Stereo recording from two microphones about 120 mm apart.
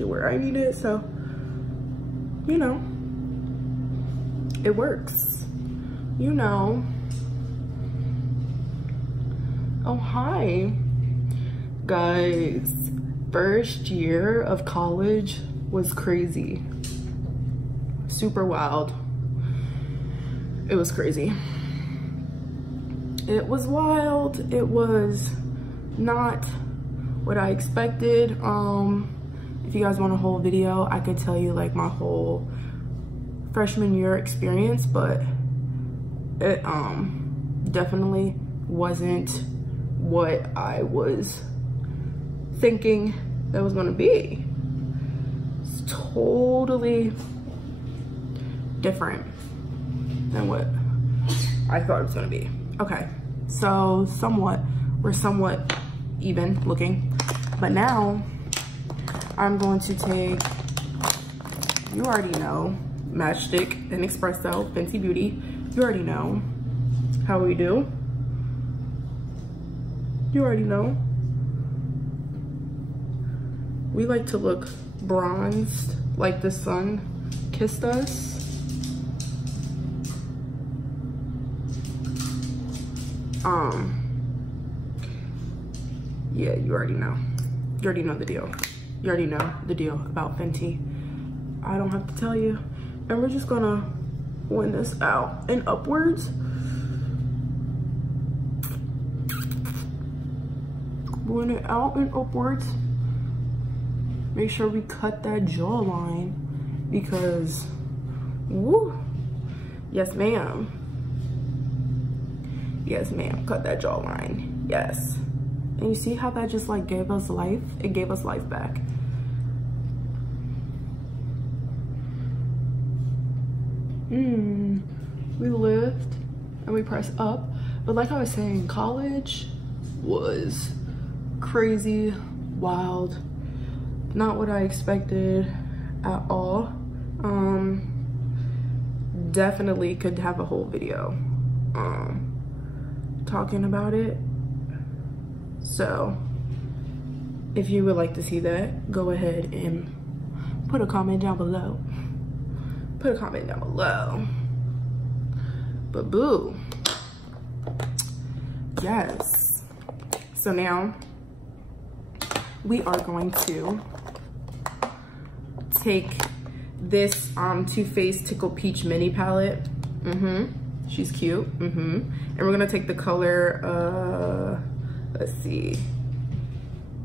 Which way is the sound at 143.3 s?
15° right (ahead or behind).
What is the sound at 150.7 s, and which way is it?
A woman's voice, 10° right (ahead or behind).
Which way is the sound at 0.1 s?
20° right (ahead or behind).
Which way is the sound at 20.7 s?
5° right (ahead or behind).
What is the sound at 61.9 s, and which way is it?
Speech, 20° right (ahead or behind).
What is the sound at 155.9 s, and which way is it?
Speech, 5° right (ahead or behind).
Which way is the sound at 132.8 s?
5° right (ahead or behind).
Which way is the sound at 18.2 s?
10° right (ahead or behind).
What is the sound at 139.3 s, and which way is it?
A woman's voice, 10° right (ahead or behind).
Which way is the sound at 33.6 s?
15° right (ahead or behind).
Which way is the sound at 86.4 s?
10° right (ahead or behind).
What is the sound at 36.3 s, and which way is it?
Speech, 15° right (ahead or behind).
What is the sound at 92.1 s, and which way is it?
Speech, 10° right (ahead or behind).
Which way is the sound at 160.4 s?
15° right (ahead or behind).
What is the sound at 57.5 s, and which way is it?
Speech, 20° right (ahead or behind).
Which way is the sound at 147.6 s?
10° right (ahead or behind).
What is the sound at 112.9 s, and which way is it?
A woman's voice, 15° right (ahead or behind).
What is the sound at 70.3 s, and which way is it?
Speech, 15° right (ahead or behind).